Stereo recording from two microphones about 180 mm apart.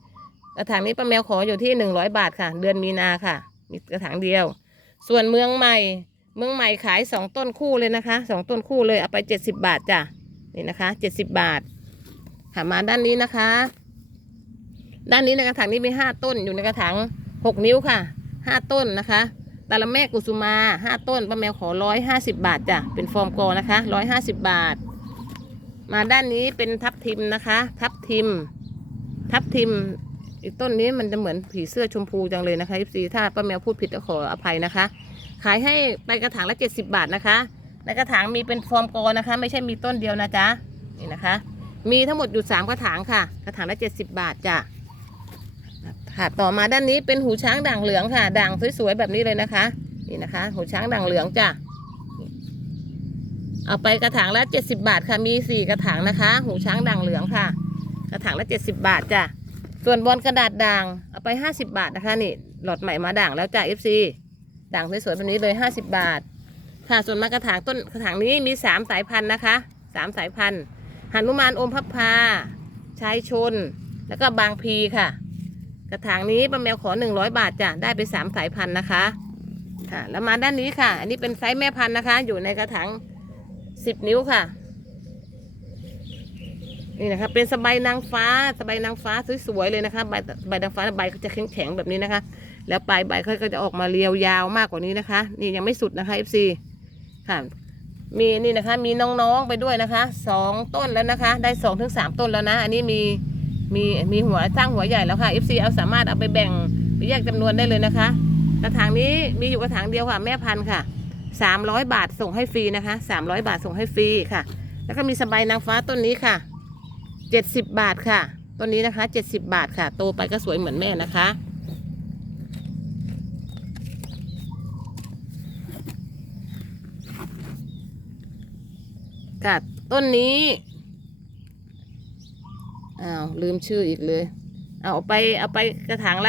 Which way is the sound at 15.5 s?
15° right (ahead or behind).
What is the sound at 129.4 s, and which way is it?
Speech, 15° right (ahead or behind).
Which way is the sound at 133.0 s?
25° right (ahead or behind).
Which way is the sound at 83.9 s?
10° right (ahead or behind).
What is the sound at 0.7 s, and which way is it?
Speech, 20° right (ahead or behind).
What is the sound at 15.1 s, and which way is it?
Speech, 30° right (ahead or behind).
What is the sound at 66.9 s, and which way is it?
Speech, 25° right (ahead or behind).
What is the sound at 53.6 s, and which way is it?
Speech, 25° right (ahead or behind).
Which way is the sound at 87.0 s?
10° right (ahead or behind).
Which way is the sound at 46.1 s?
15° right (ahead or behind).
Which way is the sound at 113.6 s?
10° right (ahead or behind).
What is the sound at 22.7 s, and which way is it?
Speech, 15° right (ahead or behind).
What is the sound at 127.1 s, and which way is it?
Zipper, 25° right (ahead or behind).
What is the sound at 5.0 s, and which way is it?
Speech, 25° right (ahead or behind).